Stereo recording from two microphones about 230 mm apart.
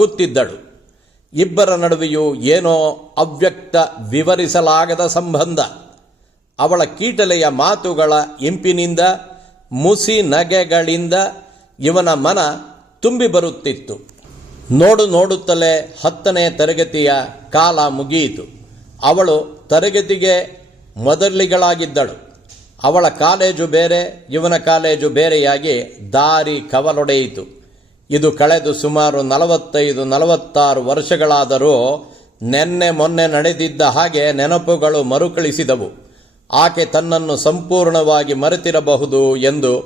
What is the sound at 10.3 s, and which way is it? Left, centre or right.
A man's voice, left.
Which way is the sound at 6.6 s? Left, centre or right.
Left.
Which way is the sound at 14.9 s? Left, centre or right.
Centre.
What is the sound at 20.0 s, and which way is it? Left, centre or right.
A man's voice, left.